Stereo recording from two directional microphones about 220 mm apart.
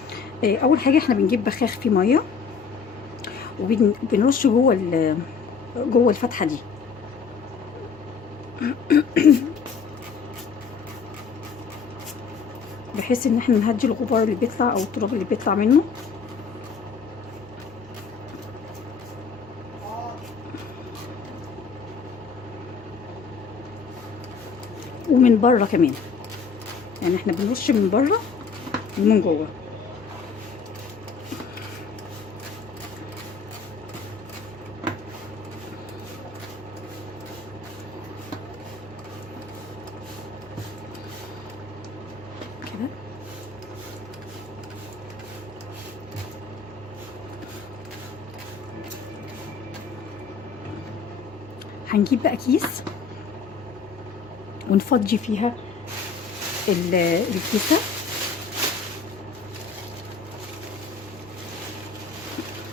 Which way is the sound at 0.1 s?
45° left (ahead or behind).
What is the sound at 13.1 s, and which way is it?
Speech, 40° left (ahead or behind).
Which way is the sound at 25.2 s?
35° left (ahead or behind).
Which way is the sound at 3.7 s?
40° left (ahead or behind).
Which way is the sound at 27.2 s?
40° left (ahead or behind).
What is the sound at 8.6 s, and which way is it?
Speech, 45° left (ahead or behind).